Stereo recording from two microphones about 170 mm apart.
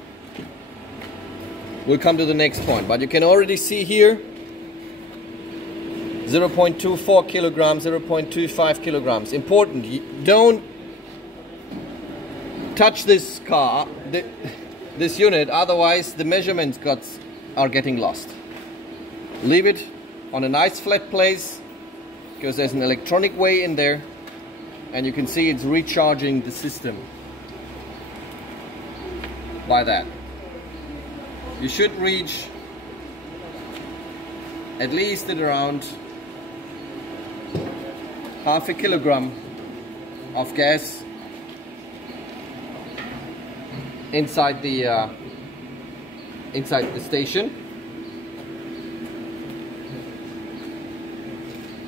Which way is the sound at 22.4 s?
55° left (ahead or behind).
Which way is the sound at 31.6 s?
90° left.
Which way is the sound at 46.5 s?
15° left (ahead or behind).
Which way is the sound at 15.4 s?
45° left (ahead or behind).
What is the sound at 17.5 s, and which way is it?
Speech, 55° left (ahead or behind).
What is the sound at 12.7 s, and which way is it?
A man's voice, 55° left (ahead or behind).